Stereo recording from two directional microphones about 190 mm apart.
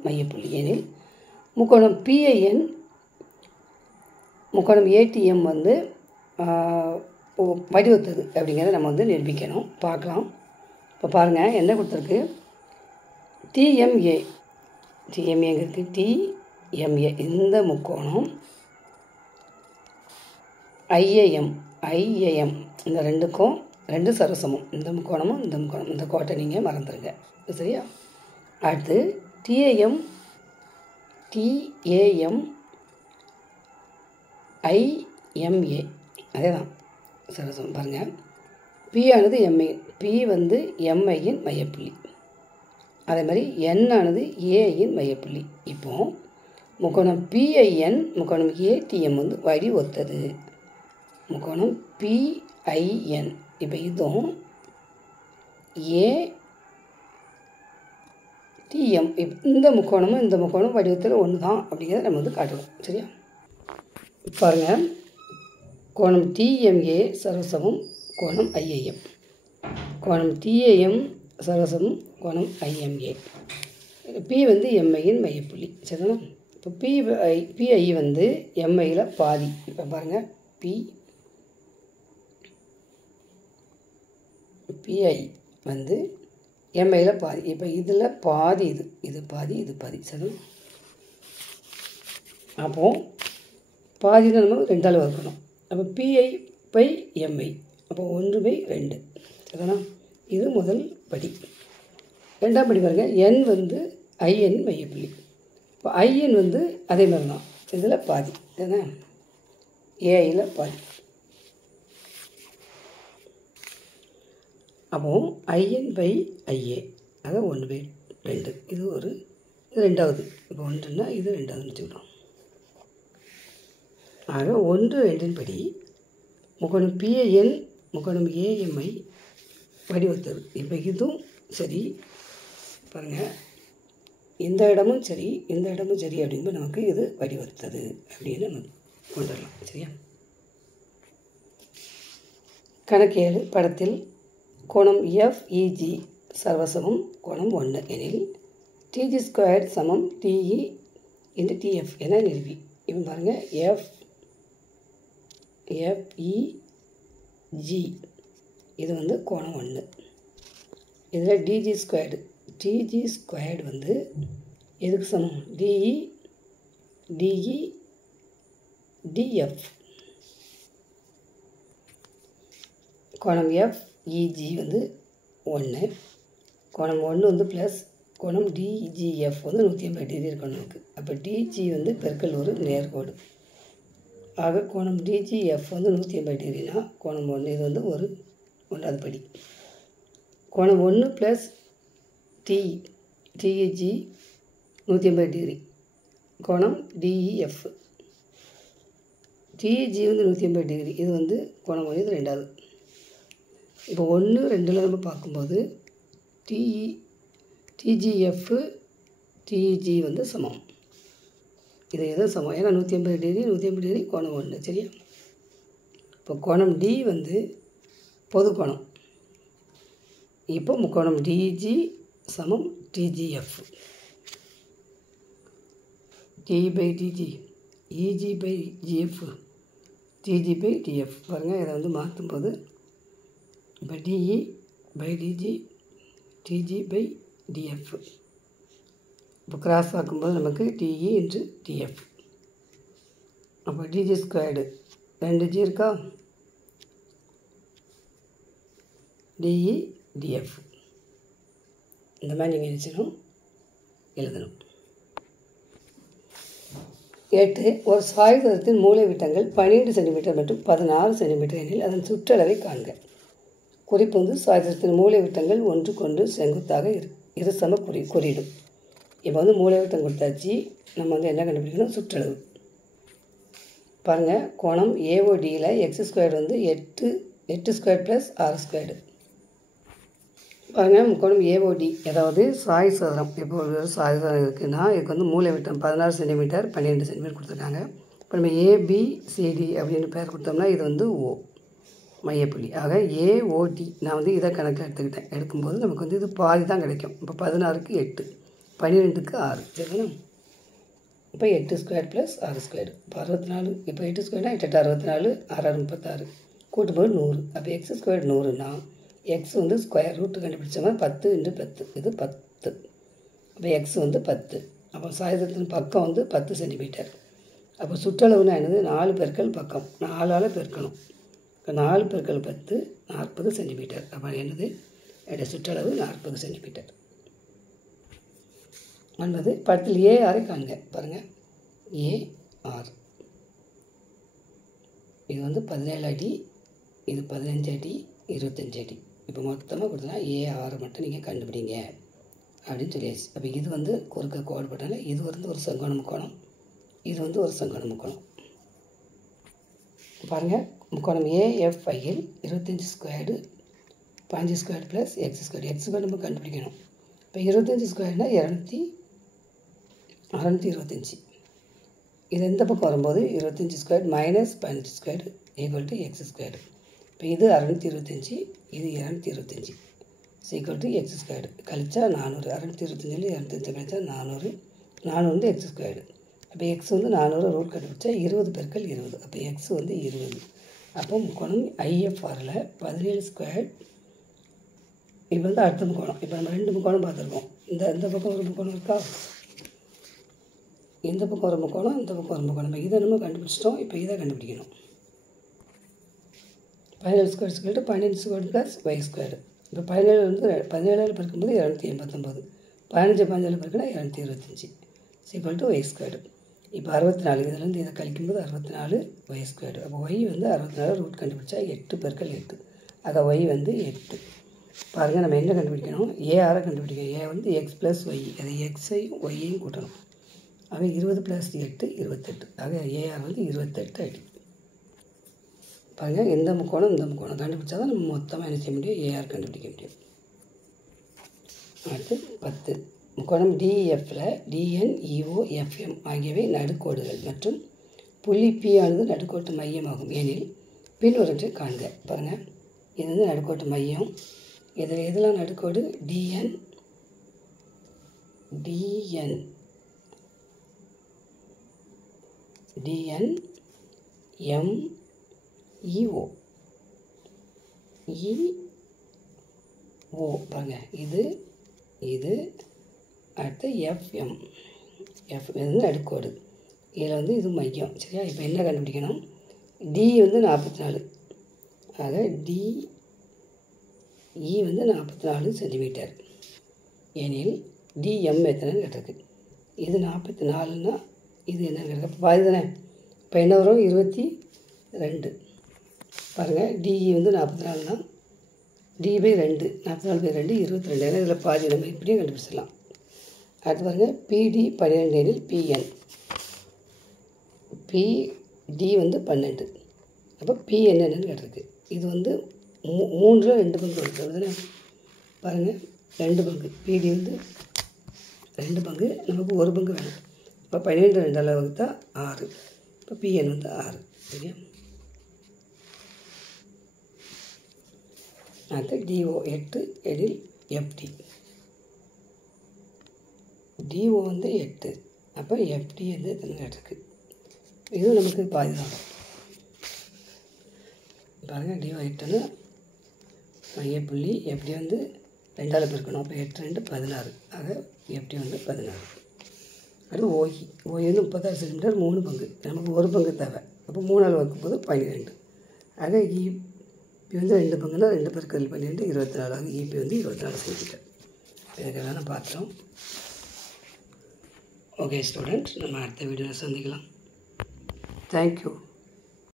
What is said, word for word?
மையப்புள்ளி. எனில் முக்கோணம் பிஐஎன் முக்கோணம் ஏடிஎம் வந்து வடிவத்தது அப்படிங்கிறத நம்ம வந்து நிரூபிக்கணும். பார்க்கலாம். இப்போ பாருங்கள் என்ன கொடுத்துருக்கு. டிஎம்ஏ டிஎம்ஏங்கிறது டிஎம்ஏ இந்த முக்கோணம் ஐஏஎம் ஐஏஎம் இந்த ரெண்டுக்கும் ரெண்டு சரசமும் இந்த முக்கோணமும் இந்த முக்கோணம் இந்த கோட்டை நீங்கள் மறந்துடுங்க. சரியா? அடுத்து டிஏஎம் டிஏஎம் ஐஎம்ஏ அதே தான் சரசம். பாருங்கள் பி ஆனது எம்ஐ பி வந்து எம்ஐயின் மையப்புள்ளி. அதே மாதிரி என் ஆனது ஏயின் மையப்புள்ளி. இப்போது முக்கோணம் பிஐஎன் முக்கோணம் ஏடிஎம் வந்து வடி ஒத்தது. முக்கோணம் பிஐஎன் இப்போ இதுவும் ஏடிஎம் இப் இந்த முக்கோணமும் இந்த முக்கோணம் வடிவத்தில் ஒன்று தான் அப்படிங்கிறத நம்ம வந்து காட்டுவோம். சரியா? பாருங்கள் கோணம் டிஎம்ஏ சரசமும் கோணம் ஐஏஎம் கோணம் டிஏஎம் சரசமும் கோணம் ஐஎம்ஏ. பி வந்து எம்ஐயின் மையப்புள்ளி. சரிங்களா? இப்போ பி ஐ பிஐ வந்து எம்ஐயில் பாதி. இப்போ பாருங்கள் பி பிஐ வந்து எம்ஐயில் பாதி. இப்போ இதில் பாதி இது இது பாதி இது பாதி. சரிங்களா? அப்போது பாதியில் நம்ம ரெண்டால் வகுக்கணும். அப்போ பிஐ பை எம்ஐ அப்போ ஒன்று பை ரெண்டு. சரிங்களா? இது முதல் படி. ரெண்டாம் படி பாருங்கள் என் வந்து ஐஎன் மையப்புள்ளி. இப்போ ஐஎன் வந்து அதே மாதிரி தான் இதில் பாதி. ஏன்னா ஏஐயில் பாதி. அப்போது ஐஎன் பை ஐஏ அதாவது ஒன்று பை ரெண்டு. இது ஒரு இது ரெண்டாவது. இப்போ ஒன்றுன்னா இது ரெண்டாவதுன்னு வச்சுக்கிறோம். ஆக ஒன்று ரெண்டின் படி முக்கோணம் பிஐஎன் முக்கோணம் ஏஎம்ஐ வடிவத்தது. இப்போ இதுவும் சரி. பாருங்கள் இந்த இடமும் சரி இந்த இடமும் சரி அப்படிங்கும்போது நமக்கு இது வடிவத்தது அப்படின்னு நம்ம கொண்டு வரலாம். சரியா? கணக்கேழு படத்தில் கோணம் எஃப்இஜி சர்வசமம் கோணம் ஒன்று எனில் டிஜி ஸ்கொயர் சமம் டிஇ இன்டு டிஎஃப் என நிறுவி. இப்போ பாருங்கள் எஃப் எஃப்இஜி இது வந்து கோணம் ஒன்று. இதில் டிஜி ஸ்கொயர்டு டிஜி ஸ்கொயர்டு வந்து எதுக்கு சமம்? DE DE DF. கோணம் எஃப்இஜி வந்து ஒன்று. கோணம் ஒன்று வந்து ப்ளஸ் கோணம் டிஜிஎஃப் வந்து நூற்றி ஐம்பது டிகிரி இருக்கணும் நமக்கு. அப்போ டிஜி வந்து பெருக்கல் ஒரு நேர்கோடு. ஆக கோணம் டிஜிஎஃப் வந்து நூற்றி ஐம்பது டிகிரினா கோணம் ஒன்று இது வந்து ஒரு ஒன்றாவது படி. கோணம் ஒன்று ப்ளஸ் டி டிஜி நூற்றி ஐம்பது டிகிரி. கோணம் டிஇஎஃப் டிஜி வந்து நூற்றி ஐம்பது டிகிரி. இது வந்து கோணம் ஒன்று இது ரெண்டாவது. இப்போ ஒன்று ரெண்டில் நம்ம பார்க்கும்போது டிஇ டிஜிஎஃப் டிஜி வந்து சமம். இது எதுவும் சமம். ஏன்னா நூற்றி ஐம்பது டிகிரி நூற்றி ஐம்பது டிகிரி கோணம் ஒன்று. சரியா? இப்போ கோணம் டி வந்து பொது கோணம். இப்போ முக்கோணம் டிஜி சமம் DGF. D by DG இஜி by GIF DG by DF. பாருங்கள் இதை வந்து மாற்றும்போது இப்போ DE by DG DG by DF. இப்போ கிராஸ் ஆக்கும்போது நமக்கு டிஇ இன்ட்டு டிஎஃப். அப்போ டிஜி ஸ்கொயர்டு ரெண்டு ஜி இருக்கா டிஇ டிஎஃப். இந்த மாதிரி நீங்கள் நினச்சணும் எழுதணும். எட்டு ஒரு சாய்தளத்தின் மூலை விட்டங்கள் பன்னிரெண்டு சென்டிமீட்டர் மற்றும் பதினாறு சென்டிமீட்டர் எனில் அதன் சுற்றளவை காண்க. குறிப்பு வந்து சாய்தளத்தின் மூலை விட்டங்கள் ஒன்று கொண்டு செங்குத்தாக இரு இரு சம குறி குறியிடும். இப்போ வந்து மூலை விட்டம் கொடுத்தாச்சு. நம்ம வந்து என்ன கண்டுபிடிக்கணும்? சுற்றளவு. பாருங்கள் கோணம் ஏஓடியில் எக்ஸ் ஸ்கொயர் வந்து எட்டு எட்டு ஸ்கொயர் ப்ளஸ் ஆறு ஸ்கொயர்டு. பாருங்கள் முக்கோணம் ஏஓடி, அதாவது சாய் சதுரம். இப்போ ஒரு சாய் சதுரம் இருக்குதுன்னா இதுக்கு வந்து மூலை விட்டம் பதினாறு சென்டிமீட்டர் பன்னிரெண்டு சென்டிமீட்டர் கொடுத்துருக்காங்க. இப்போ நம்ம ஏபிசிடி அப்படின்னு பேர் கொடுத்தோம்னா இது வந்து ஓ மையப்புள்ளி. ஆக ஏஓடி நான் வந்து இதை கணக்கில் எடுத்துக்கிட்டேன். எடுக்கும்போது நமக்கு வந்து இது பாதி தான் கிடைக்கும். இப்போ பதினாறுக்கு எட்டு, பன்னிரெண்டுக்கு ஆறு, சரிங்களா? இப்போ எட்டு ஸ்கொயர் ப்ளஸ் ஆறு ஸ்கொயர், இப்போ அறுபத்தி நாலு. இப்போ எட்டு ஸ்கொயர்னா எட்டு எட்டு அறுபத்தி நாலு, ஆறு ஆறு முப்பத்தாறு, கூட்டும்போது நூறு. அப்போ எக்ஸ் ஸ்கொயர் நூறுனா எக்ஸ் வந்து ஸ்கொயர் ரூட்டு கண்டுபிடிச்சோம்னா பத்து இன்ட்டு பத்து, இது பத்து. அப்போ எக்ஸ் வந்து பத்து. அப்போ சாயுதத்தின் பக்கம் வந்து பத்து சென்டிமீட்டர். அப்போ சுற்றளவுனா என்னது? நாலு பெருக்கல் பக்கம், நாலால் பெருக்கணும். இப்போ நாலு பெருக்கல் பத்து நாற்பது சென்டிமீட்டர். அப்போ என்னது? என்னுடைய சுற்றளவு நாற்பது சென்டிமீட்டர். என்பது படத்தில் ஏஆரை காண்க. பாருங்கள், ஏஆர் இது வந்து பதினேழு அடி, இது பதினஞ்சு அடி, இருபத்தஞ்சு அடி. இப்போ மொத்தமாக கொடுத்தனா ஏஆரை மட்டும் நீங்கள் கண்டுபிடிங்க அப்படின்னு சொல்லியாச்சு. அப்போ இது வந்து குறுக்க கோடு போட்டாங்க. இது வந்து ஒரு செங்கோண முக்கோணம், இது வந்து ஒரு செங்கோண முக்கோணம். பாருங்கள், முக்கோணம் ஏஎஃப்ஐயில் இருபத்தஞ்சி ஸ்கொயர்டு பாஞ்சு square plus X square. X square நம்ம கண்டுபிடிக்கணும். இப்போ இருபத்தஞ்சி ஸ்கொயர்னால் இரநூத்தி அறநூற்றி இருபத்தஞ்சி. இது எந்த பக்கம் வரும்போது இருபத்தஞ்சி ஸ்கொயர் மைனஸ் பதினஞ்சு square equal to X square. இப்போ இது அறநூற்றி இருபத்தஞ்சி, இது இரநூத்தி இருபத்தஞ்சி ஈக்குவல் டு எக்ஸ் ஸ்கொயர். கழிச்சா நானூறு, அறநூற்றி இருபத்தஞ்சில் இரநூத்தஞ்சு கழிச்சா நானூறு, நானூறு வந்து எக்ஸ் ஸ்கொயர். அப்போ எக்ஸ் வந்து நானூறு ரூட் கண்டுபிடிச்சா இருபது பெருக்கள் இருபது. அப்போ எக்ஸ் வந்து இருபது. அப்போ முக்கோணம் ஐஎஃப்ஆரில் பதினேழு ஸ்கொயர். இப்போ வந்து அடுத்த முக்கோணம். இப்போ நம்ம ரெண்டு முக்கோணம் பார்த்துருக்கோம். இந்த இந்த பக்கம் ஒரு முக்கோணம் இருக்கா, இந்த பக்கம் ஒரு முக்கோணம், இந்த பக்கம் ஒரு முக்கோணம். இப்போ இதை நம்ம கண்டுபிடிச்சிட்டோம். இப்போ இதை கண்டுபிடிக்கணும். பதினேழு ஸ்கொயர் ஸ்கொயர் பன்னெண்டு ஸ்கொயர் ப்ளஸ் ஒய் ஸ்கொயர். இப்போ பதினேழு வந்து பதினேழாவில் பெருக்கும்போது இரநூத்தி எண்பத்தொம்போது, பதினஞ்சு பதினேழு பெருக்குன்னா இரநூத்தி இருபத்தஞ்சி ஈக்குவல் டு ஒய் ஸ்கொயர். இப்போ அறுபத்தி நாலு இதுலேருந்து இதை கழிக்கும்போது அறுபத்தி நாலு ஒய் ஸ்கொயர். அப்போ ஒய் வந்து அறுபத்தி நாலு ரூட் கண்டுபிடிச்சா எட்டு பெருக்கள் எட்டு, அதை ஒய் வந்து எட்டு. பாருங்கள், நம்ம என்ன கண்டுபிடிக்கணும்? ஏஆரை கண்டுபிடிக்கணும். ஏ வந்து எக்ஸ் ப்ளஸ் ஒய், அதை எக்ஸையும் ஒய்யையும் கூட்டணும். ஆக இருபது ப்ளஸ் எட்டு இருபத்தெட்டு. ஆக ஏஆர் வந்து இருபத்தெட்டு அடி. பாருங்கள், எந்த முக்கோணம் இந்த முக்கோணம் கண்டுபிடிச்சா தான் நம்ம மொத்தமாக என்ன செய்ய முடியும்? ஏஆர் கண்டுபிடிக்க முடியும். அடுத்து பத்து, முக்கோணம் டிஎஃப்பில் டிஎன் இஓ எஃப்எம் ஆகியவை நடுக்கோடுகள் மற்றும் புள்ளி பி ஆனது நடுக்கோட்டு மையமாகும் எனில் பின்வரற்றை காண்க. பாருங்கள், இது வந்து நடுக்கோட்டு மையம். இதில் எதெல்லாம் நடுக்கோடு? TN TN TN M EO EO பாருங்கள், இது இது அடுத்து எஃப்எம் எஃப் இது வந்து நடுக்கோடு. இதில் வந்து இது மையம். சரியா? இப்போ என்ன கண்டுபிடிக்கணும்? டி வந்து நாற்பத்தி நாலு. ஆக டி இ வந்து நாற்பத்தி நாலு சென்டிமீட்டர் எனில் டிஎம் எத்தனைன்னு கேட்டிருக்கு. இது நாற்பத்தி நாலுன்னா இது என்னன்னு கேட்க பாதி தானே. இப்போ என்ன வரும்? இருபத்தி ரெண்டு. பாருங்கள், டிஇ வந்து நாற்பத்தி நாலுனா டி பை ரெண்டு, நாற்பத்தி நாலு பை ரெண்டு இருபத்தி ரெண்டு. ஏன்னா இதில் பாதி நம்ம இப்படியே கண்டுபிடிச்சிடலாம். அடுத்து பாருங்கள், பிடி பன்னிரெண்டு எனில் பிஎன். பிடி வந்து பன்னெண்டு. அப்போ பிஎன் என்னன்னு கேட்டிருக்கு. இது வந்து மூ மூன்றில் ரெண்டு பங்கு இருக்குது தானே. பாருங்கள், ரெண்டு பங்கு. பிடி வந்து ரெண்டு பங்கு, நமக்கு ஒரு பங்கு வேணும். இப்போ பன்னிரெண்டு ரெண்டால் வகுத்தா ஆறு. இப்போ பிஎன் வந்து ஆறு. சரியா? அடுத்து டிஓ எட்டு எனில் எஃப்டி. டிஓ வந்து எட்டு. அப்போ எஃப்டி வந்து எத்தனை கேட்டிருக்கு. இதுவும் நமக்கு பாதி தான். பாருங்கள், டிஓ எட்டுன்னு மையப்புள்ளி. எஃப்டி வந்து ரெண்டால் பெருக்கணும். அப்போ எட்டு ரெண்டு பதினாறு. ஆக எஃப்டி வந்து பதினாறு. அடுத்து ஓய். ஓய் வந்து முப்பத்தாறு சென்டிமீட்டர், மூணு பங்கு. நமக்கு ஒரு பங்கு தேவை. அப்போ மூணால் வைக்கும்போது பன்னிரெண்டு. ஆக இபி வந்து ரெண்டு பங்குனா ரெண்டு பெருக்கல் பன்னிரெண்டு இருபத்தி நாலு. ஆக இபி வந்து இருபத்தி நாலு சென்டிமீட்டர். இதுக்கெல்லாம் நான் பார்த்தோம். ஓகே ஸ்டூடெண்ட்ஸ், நம்ம அடுத்த வீடியோவில் சந்திக்கலாம். தேங்க்யூ.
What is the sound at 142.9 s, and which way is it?
Speech, 5° left (ahead or behind).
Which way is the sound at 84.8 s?
10° left (ahead or behind).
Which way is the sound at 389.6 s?
60° left (ahead or behind).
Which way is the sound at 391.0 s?
5° left (ahead or behind).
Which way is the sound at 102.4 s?
Centre (ahead or behind).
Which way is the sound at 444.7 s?
5° left (ahead or behind).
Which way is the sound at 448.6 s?
Centre (ahead or behind).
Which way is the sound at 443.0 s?
Centre (ahead or behind).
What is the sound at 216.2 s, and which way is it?
A woman's voice, centre (ahead or behind).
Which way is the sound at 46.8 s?
5° left (ahead or behind).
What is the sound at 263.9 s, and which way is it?
Speech, centre (ahead or behind).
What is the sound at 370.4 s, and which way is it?
Speech, centre (ahead or behind).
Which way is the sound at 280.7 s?
Centre (ahead or behind).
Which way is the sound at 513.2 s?
5° left (ahead or behind).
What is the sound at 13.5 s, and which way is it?
A woman's voice, 5° left (ahead or behind).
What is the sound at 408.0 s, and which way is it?
Speech, 30° left (ahead or behind).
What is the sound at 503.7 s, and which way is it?
A woman's voice, 5° left (ahead or behind).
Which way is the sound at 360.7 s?
5° left (ahead or behind).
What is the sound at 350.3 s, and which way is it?
Speech, 5° left (ahead or behind).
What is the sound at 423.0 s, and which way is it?
Speech, centre (ahead or behind).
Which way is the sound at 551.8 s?
5° left (ahead or behind).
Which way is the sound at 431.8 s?
Centre (ahead or behind).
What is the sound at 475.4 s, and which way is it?
Speech, 5° left (ahead or behind).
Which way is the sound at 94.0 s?
5° left (ahead or behind).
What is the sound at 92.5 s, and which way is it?
A woman's voice, 5° left (ahead or behind).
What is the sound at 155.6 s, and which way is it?
Speech, 5° left (ahead or behind).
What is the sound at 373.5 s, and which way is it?
Speech, centre (ahead or behind).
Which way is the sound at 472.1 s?
Centre (ahead or behind).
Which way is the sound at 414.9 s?
Centre (ahead or behind).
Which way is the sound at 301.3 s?
Centre (ahead or behind).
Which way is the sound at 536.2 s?
Centre (ahead or behind).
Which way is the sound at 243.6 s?
Centre (ahead or behind).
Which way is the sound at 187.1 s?
5° right (ahead or behind).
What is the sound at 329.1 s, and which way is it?
A woman's voice, 5° left (ahead or behind).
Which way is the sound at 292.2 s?
5° right (ahead or behind).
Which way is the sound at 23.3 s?
5° left (ahead or behind).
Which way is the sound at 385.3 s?
Centre (ahead or behind).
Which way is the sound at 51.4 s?
5° left (ahead or behind).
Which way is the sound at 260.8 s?
30° left (ahead or behind).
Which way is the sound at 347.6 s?
10° left (ahead or behind).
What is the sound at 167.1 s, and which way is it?
Speech, 5° left (ahead or behind).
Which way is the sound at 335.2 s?
5° left (ahead or behind).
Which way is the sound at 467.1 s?
5° left (ahead or behind).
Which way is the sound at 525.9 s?
Centre (ahead or behind).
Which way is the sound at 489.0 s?
5° right (ahead or behind).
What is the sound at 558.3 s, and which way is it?
Speech, centre (ahead or behind).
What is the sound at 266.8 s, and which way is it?
A man's voice, centre (ahead or behind).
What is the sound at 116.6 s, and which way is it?
A woman's voice, 5° left (ahead or behind).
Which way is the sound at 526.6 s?
25° left (ahead or behind).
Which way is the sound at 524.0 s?
30° left (ahead or behind).